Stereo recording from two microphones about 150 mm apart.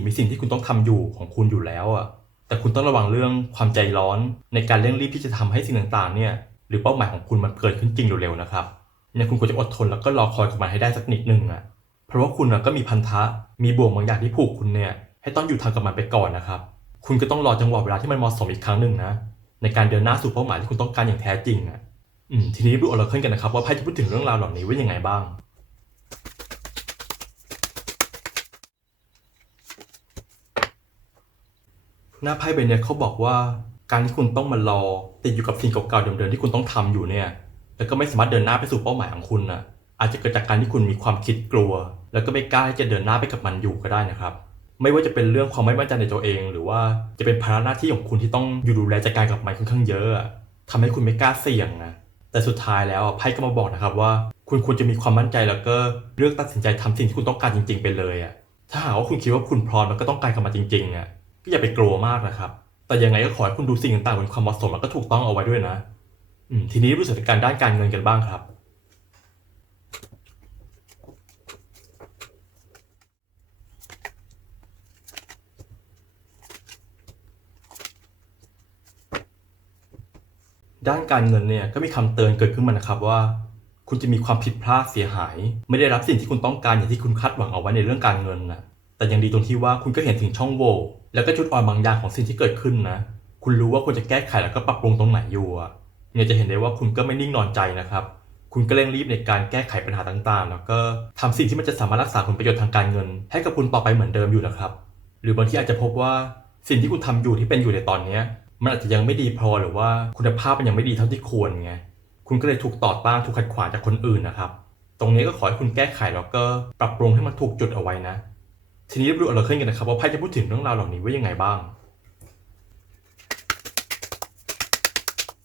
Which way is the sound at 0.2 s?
30° right (ahead or behind).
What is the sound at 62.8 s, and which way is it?
Speech, 30° right (ahead or behind).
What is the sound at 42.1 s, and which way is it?
Speech, 30° right (ahead or behind).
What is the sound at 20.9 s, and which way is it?
Speech, 30° right (ahead or behind).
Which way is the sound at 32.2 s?
30° right (ahead or behind).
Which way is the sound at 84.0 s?
25° right (ahead or behind).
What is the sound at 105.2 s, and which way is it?
Speech, 30° right (ahead or behind).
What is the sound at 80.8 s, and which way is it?
Speech, 25° right (ahead or behind).